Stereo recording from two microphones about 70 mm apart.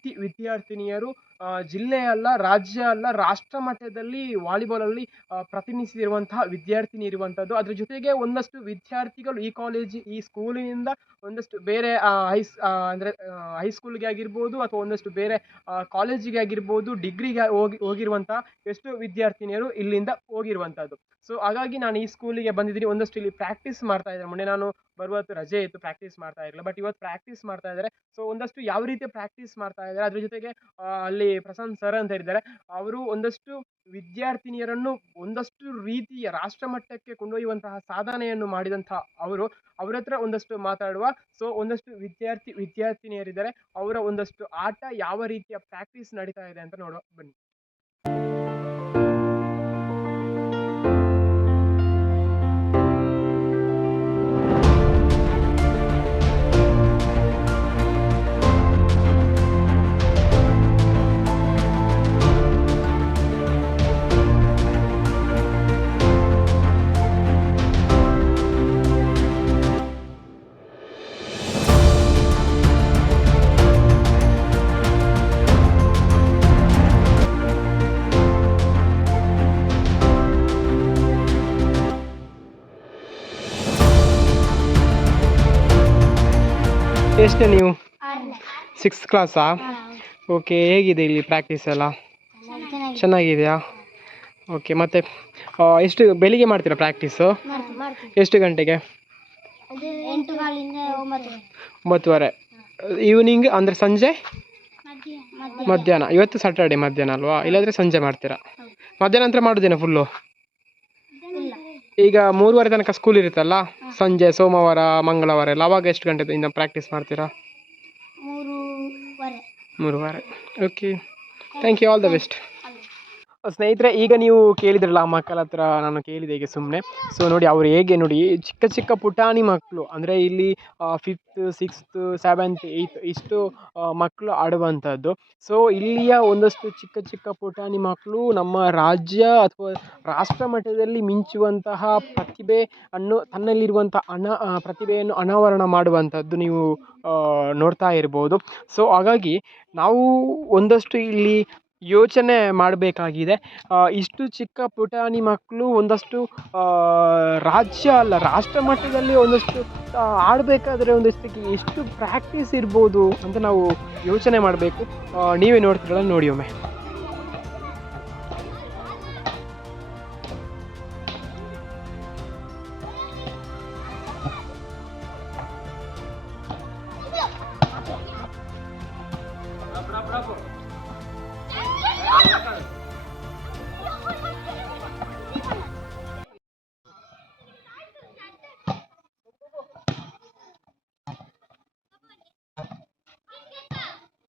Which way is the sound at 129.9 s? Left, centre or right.
Left.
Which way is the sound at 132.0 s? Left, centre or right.
Left.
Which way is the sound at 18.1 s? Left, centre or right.
Centre.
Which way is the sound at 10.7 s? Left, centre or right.
Centre.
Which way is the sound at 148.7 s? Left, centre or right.
Left.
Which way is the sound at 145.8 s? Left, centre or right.
Centre.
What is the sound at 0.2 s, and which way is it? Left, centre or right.
Speech, centre.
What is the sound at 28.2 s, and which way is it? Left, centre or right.
Speech, centre.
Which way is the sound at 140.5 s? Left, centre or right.
Left.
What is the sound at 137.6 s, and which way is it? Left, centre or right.
Speech, left.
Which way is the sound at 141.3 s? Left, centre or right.
Left.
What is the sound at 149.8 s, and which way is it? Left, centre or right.
Speech, centre.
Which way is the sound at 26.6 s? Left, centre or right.
Centre.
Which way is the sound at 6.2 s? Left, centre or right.
Centre.